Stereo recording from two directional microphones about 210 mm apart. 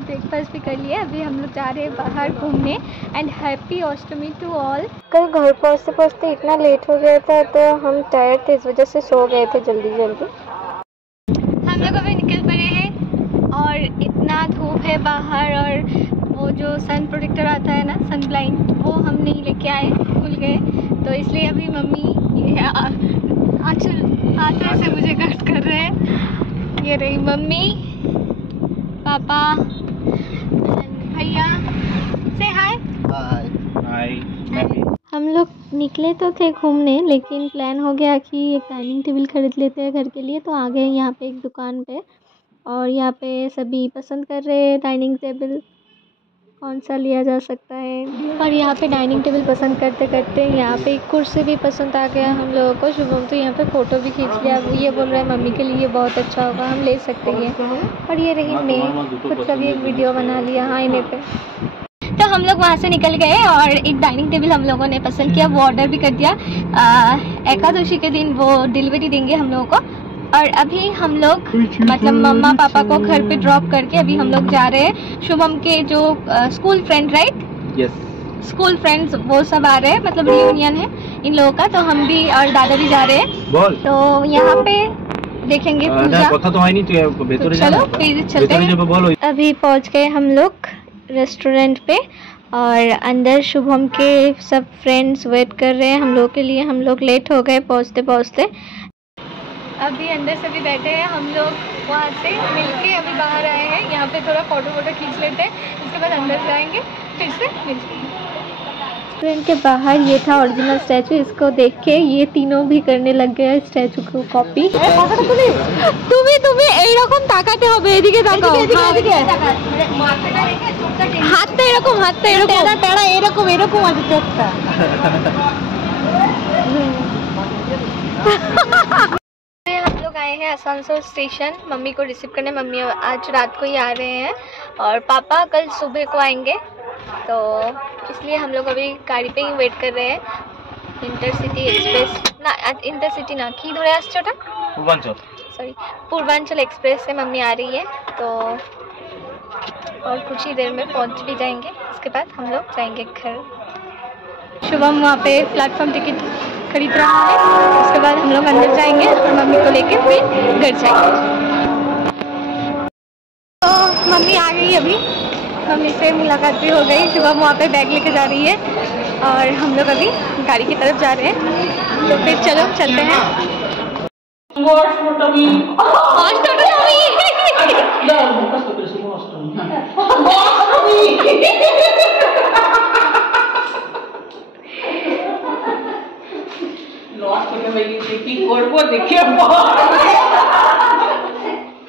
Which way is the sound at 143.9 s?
Centre (ahead or behind).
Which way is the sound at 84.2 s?
Centre (ahead or behind).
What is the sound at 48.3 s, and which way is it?
A woman's voice, 30° right (ahead or behind).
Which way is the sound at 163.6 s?
15° right (ahead or behind).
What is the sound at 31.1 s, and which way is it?
Vehicle, 35° right (ahead or behind).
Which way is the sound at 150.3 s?
Centre (ahead or behind).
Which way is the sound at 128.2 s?
10° left (ahead or behind).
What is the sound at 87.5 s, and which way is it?
Speech, 5° right (ahead or behind).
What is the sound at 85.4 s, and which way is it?
A woman's voice, 45° right (ahead or behind).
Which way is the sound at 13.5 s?
5° right (ahead or behind).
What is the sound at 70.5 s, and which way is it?
A woman's voice, 10° right (ahead or behind).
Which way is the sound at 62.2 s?
10° right (ahead or behind).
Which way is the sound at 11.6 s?
Centre (ahead or behind).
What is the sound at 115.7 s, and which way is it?
Speech, 15° left (ahead or behind).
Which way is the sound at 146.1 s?
5° right (ahead or behind).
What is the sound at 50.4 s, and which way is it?
Speech, 35° right (ahead or behind).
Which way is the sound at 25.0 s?
5° right (ahead or behind).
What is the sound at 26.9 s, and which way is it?
Speech, 15° left (ahead or behind).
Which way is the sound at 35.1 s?
20° right (ahead or behind).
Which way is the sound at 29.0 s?
15° left (ahead or behind).